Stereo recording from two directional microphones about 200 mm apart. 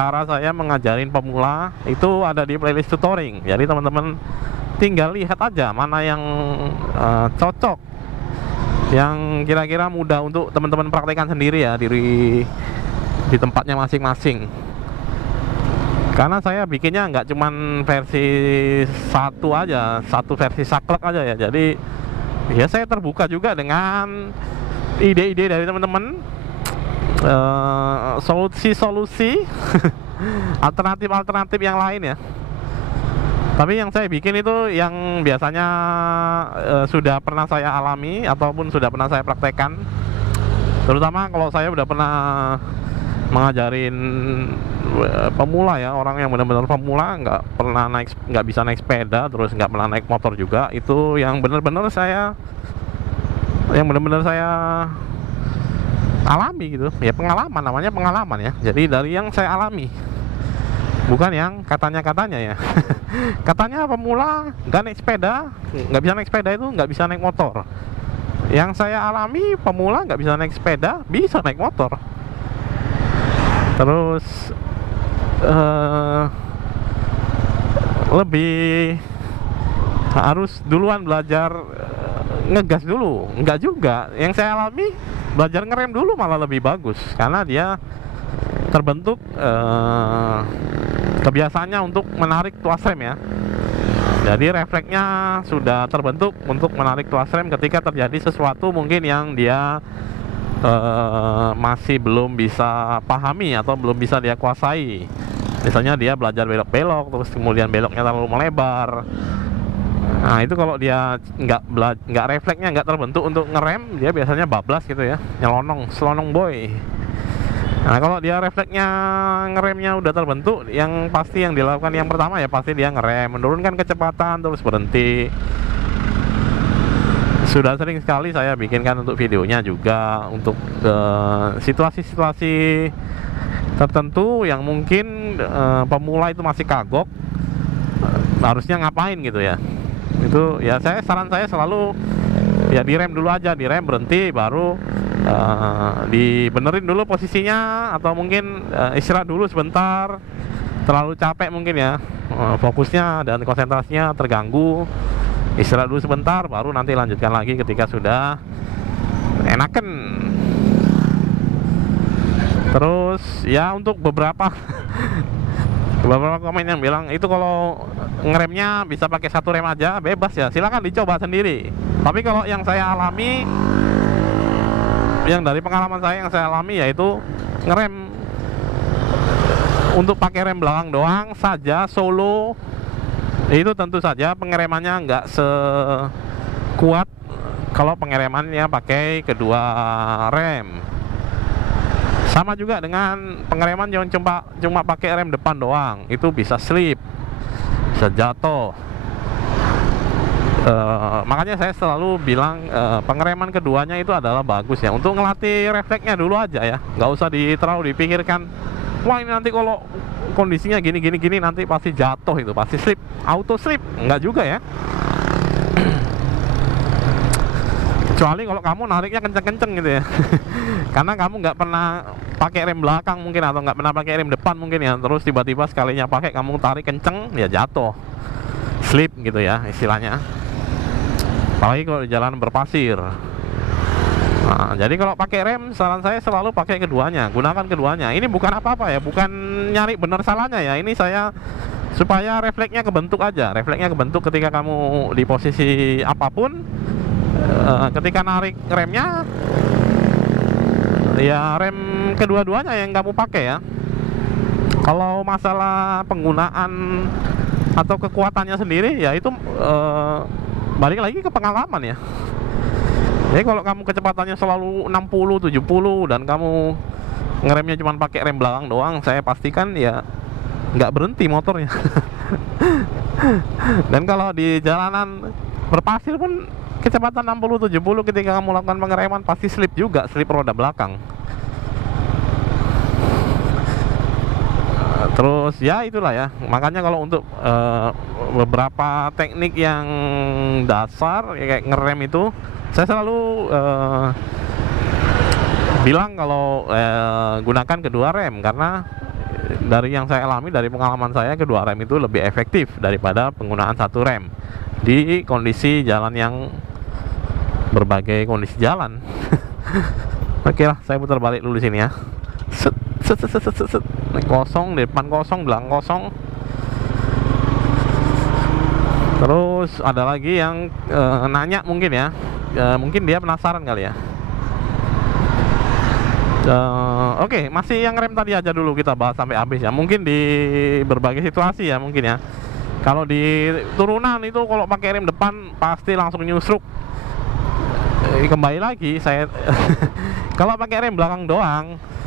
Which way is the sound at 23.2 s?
10° right (ahead or behind).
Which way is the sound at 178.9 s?
25° right (ahead or behind).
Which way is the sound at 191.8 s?
20° right (ahead or behind).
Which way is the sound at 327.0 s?
15° right (ahead or behind).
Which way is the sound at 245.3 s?
10° right (ahead or behind).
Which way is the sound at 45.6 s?
10° right (ahead or behind).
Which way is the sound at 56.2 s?
15° right (ahead or behind).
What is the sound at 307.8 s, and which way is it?
Speech, 10° right (ahead or behind).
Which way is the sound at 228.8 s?
10° right (ahead or behind).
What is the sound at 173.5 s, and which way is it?
Didgeridoo, 20° right (ahead or behind).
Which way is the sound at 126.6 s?
20° right (ahead or behind).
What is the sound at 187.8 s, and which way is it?
A man's voice, 10° right (ahead or behind).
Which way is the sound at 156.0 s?
10° right (ahead or behind).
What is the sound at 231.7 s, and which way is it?
Speech, 10° right (ahead or behind).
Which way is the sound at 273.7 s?
15° right (ahead or behind).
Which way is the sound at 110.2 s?
15° right (ahead or behind).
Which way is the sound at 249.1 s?
20° right (ahead or behind).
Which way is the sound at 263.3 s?
10° right (ahead or behind).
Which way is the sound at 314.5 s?
10° right (ahead or behind).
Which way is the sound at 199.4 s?
20° right (ahead or behind).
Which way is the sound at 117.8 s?
15° right (ahead or behind).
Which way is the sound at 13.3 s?
15° right (ahead or behind).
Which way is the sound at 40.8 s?
10° right (ahead or behind).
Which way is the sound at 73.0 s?
20° right (ahead or behind).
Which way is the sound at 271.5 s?
15° right (ahead or behind).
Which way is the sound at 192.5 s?
10° right (ahead or behind).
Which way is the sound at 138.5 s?
10° right (ahead or behind).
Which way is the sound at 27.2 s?
15° right (ahead or behind).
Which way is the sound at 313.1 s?
15° right (ahead or behind).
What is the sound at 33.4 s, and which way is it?
Speech, 15° right (ahead or behind).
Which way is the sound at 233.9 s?
20° right (ahead or behind).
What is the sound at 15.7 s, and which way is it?
Speech, 20° right (ahead or behind).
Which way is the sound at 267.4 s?
10° right (ahead or behind).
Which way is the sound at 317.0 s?
20° right (ahead or behind).